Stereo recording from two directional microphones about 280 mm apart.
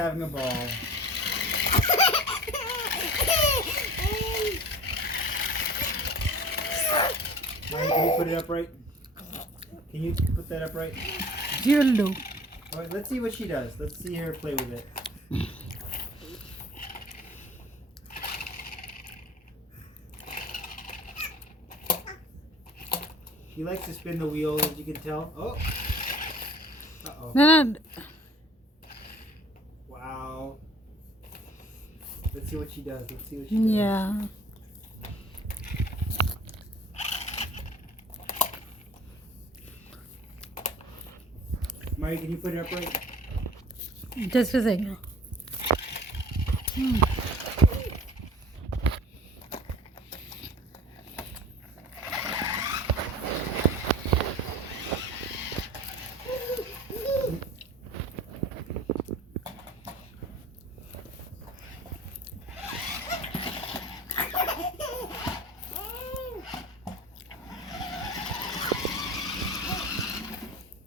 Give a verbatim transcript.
Having a ball. Maya, can you put it upright? Can you put that upright? Dear Luke. All right, let's see what she does. Let's see her play with it. He likes to spin the wheel, as you can tell. Oh. Uh-oh. No, no. Wow. Let's see what she does. Let's see what she does. Yeah. Mari, can you put it upright? Just a second. Hmm.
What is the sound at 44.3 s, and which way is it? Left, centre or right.
Speech, centre.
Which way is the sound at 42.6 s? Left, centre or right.
Left.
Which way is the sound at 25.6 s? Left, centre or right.
Left.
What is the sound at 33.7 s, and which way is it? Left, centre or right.
Speech, centre.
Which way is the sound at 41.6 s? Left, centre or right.
Centre.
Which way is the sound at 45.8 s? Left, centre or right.
Left.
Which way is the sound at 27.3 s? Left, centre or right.
Centre.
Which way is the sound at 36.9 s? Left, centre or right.
Left.